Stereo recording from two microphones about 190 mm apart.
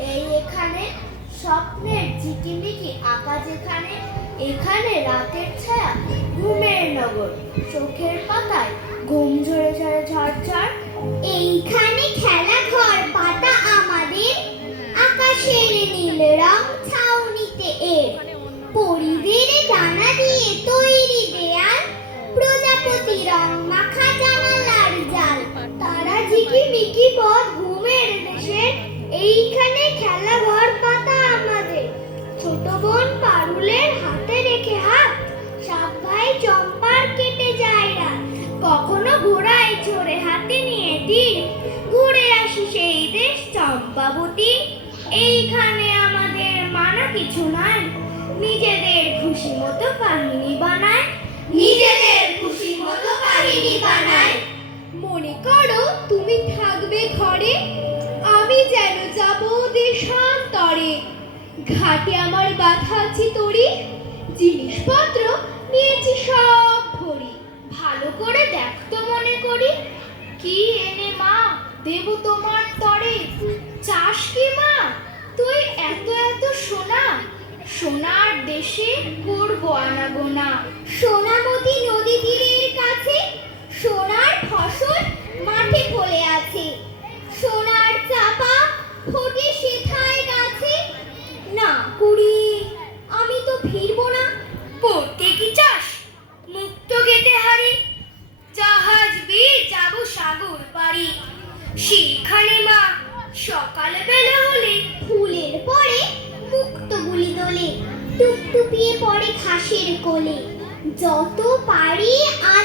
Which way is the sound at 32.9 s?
45° left (ahead or behind).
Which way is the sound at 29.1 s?
45° left (ahead or behind).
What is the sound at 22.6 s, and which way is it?
Child singing, 45° left (ahead or behind).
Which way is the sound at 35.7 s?
45° left (ahead or behind).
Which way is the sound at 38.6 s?
45° left (ahead or behind).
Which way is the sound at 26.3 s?
45° left (ahead or behind).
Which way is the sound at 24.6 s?
45° left (ahead or behind).